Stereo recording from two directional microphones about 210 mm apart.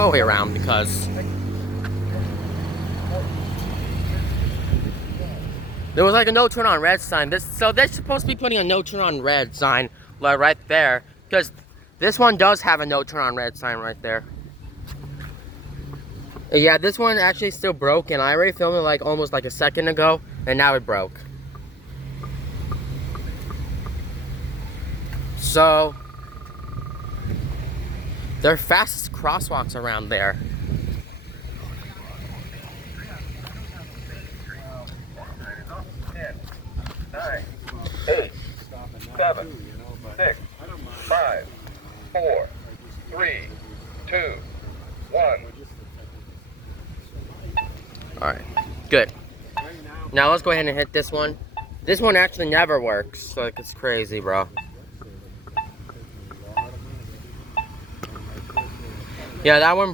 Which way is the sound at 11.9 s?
15° left (ahead or behind).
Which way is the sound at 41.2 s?
50° right (ahead or behind).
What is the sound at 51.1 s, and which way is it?
Speech, 25° left (ahead or behind).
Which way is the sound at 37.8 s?
20° left (ahead or behind).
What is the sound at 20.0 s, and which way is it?
Speech, 10° left (ahead or behind).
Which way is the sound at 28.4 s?
15° left (ahead or behind).